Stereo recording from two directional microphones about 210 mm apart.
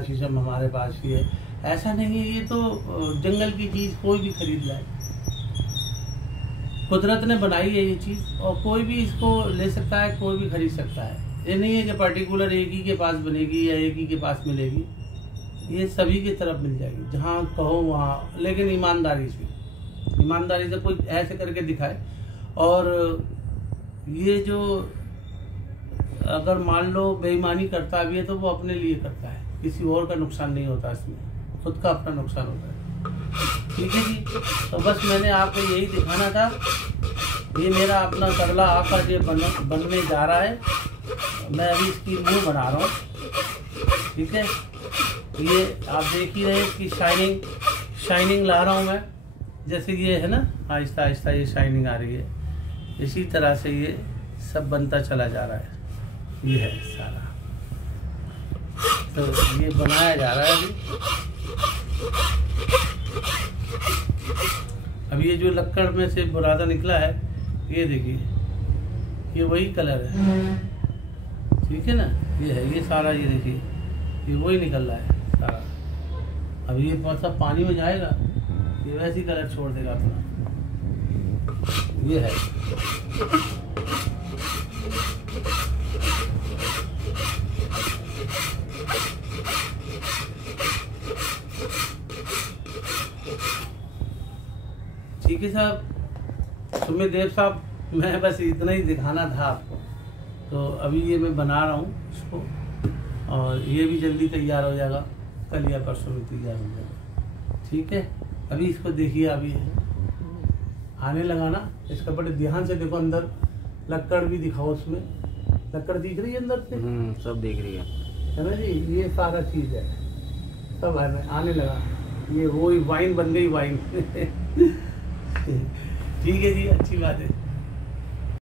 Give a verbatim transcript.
शीशम हमारे पास ही है, ऐसा नहीं है। ये तो जंगल की चीज़ कोई भी खरीद लाए, कुदरत ने बनाई है ये चीज़ और कोई भी इसको ले सकता है, कोई भी खरीद सकता है। ये नहीं है कि पर्टिकुलर एक ही के पास बनेगी या एक ही के पास मिलेगी, ये सभी की तरफ मिल जाएगी, जहाँ कहो वहाँ, लेकिन ईमानदारी से ईमानदारी से कोई ऐसे करके दिखाए। और ये जो अगर मान लो बेईमानी करता भी है तो वो अपने लिए करता है, किसी और का नुकसान नहीं होता इसमें, खुद का अपना नुकसान होता है। ठीक है जी, तो बस मैंने आपको यही दिखाना था। ये मेरा अपना तबला आका जो बन, बनने जा रहा है, मैं अभी इसकी मुँह बना रहा हूँ। ठीक है, ये आप देख ही रहे कि शाइनिंग शाइनिंग ला रहा हूँ मैं, जैसे ये है ना, आहिस्ता आहिस्ता ये शाइनिंग आ रही है, इसी तरह से ये सब बनता चला जा रहा है। ये है सारा, तो ये बनाया जा रहा है अभी। अब ये जो लक्कड़ में से बुरादा निकला है, ये देखिए, ये वही कलर है। ठीक है ना, ये है, ये सारा, ये देखिए, ये वही निकल रहा है सारा। अब ये बहुत सा पानी में जाएगा, ये वैसे ही कलर छोड़ देगा अपना। ये है, ठीक है साहब, सुमित देव साहब, मैं बस इतना ही दिखाना था आपको। तो अभी ये मैं बना रहा हूँ इसको, और ये भी जल्दी तैयार हो जाएगा, कल या परसों में तैयार हो जाएगा। ठीक है, अभी इसको देखिए, अभी आने लगा ना, इसका बड़े ध्यान से देखो, अंदर लक्कड़ भी दिखाओ, उसमें लक्कड़ दिख रही है अंदर से, सब दिख रही है, है ना जी। ये सारा चीज़ है, सब आने, आने लगा, ये वही वाइन बन गई, वाइन। ठीक है जी, अच्छी बात है।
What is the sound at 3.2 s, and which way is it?
A man's voice, 30° left (ahead or behind).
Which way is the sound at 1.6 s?
30° left (ahead or behind).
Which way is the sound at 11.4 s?
30° left (ahead or behind).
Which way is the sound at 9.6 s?
30° left (ahead or behind).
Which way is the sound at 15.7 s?
30° left (ahead or behind).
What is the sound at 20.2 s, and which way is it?
A man's voice, 30° left (ahead or behind).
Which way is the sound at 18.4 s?
30° left (ahead or behind).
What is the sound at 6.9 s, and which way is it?
A man's voice, 30° left (ahead or behind).